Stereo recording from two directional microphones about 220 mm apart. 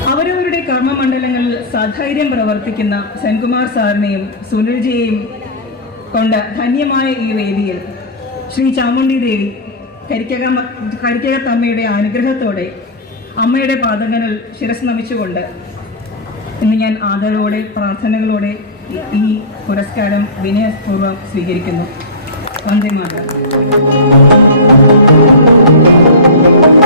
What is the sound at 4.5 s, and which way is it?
A woman's voice, 45° left (ahead or behind).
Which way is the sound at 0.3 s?
45° left (ahead or behind).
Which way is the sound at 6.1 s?
45° left (ahead or behind).